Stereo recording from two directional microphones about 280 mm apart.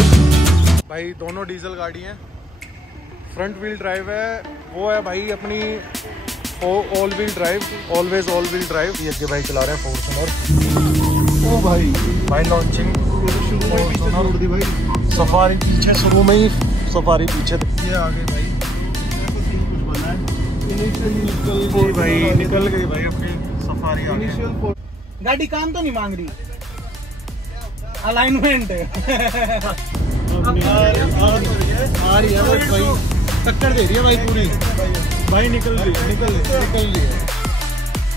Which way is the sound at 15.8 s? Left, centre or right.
Right.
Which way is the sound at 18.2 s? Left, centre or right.
Centre.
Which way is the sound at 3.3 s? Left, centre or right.
Centre.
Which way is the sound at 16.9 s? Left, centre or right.
Centre.